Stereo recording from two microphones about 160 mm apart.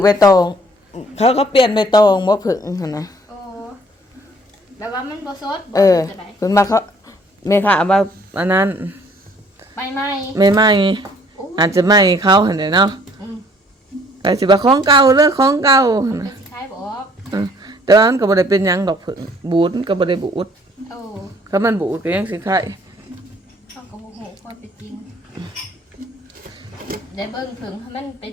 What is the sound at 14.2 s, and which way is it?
Speech, 25° right (ahead or behind).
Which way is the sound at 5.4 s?
25° left (ahead or behind).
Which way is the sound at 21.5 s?
15° right (ahead or behind).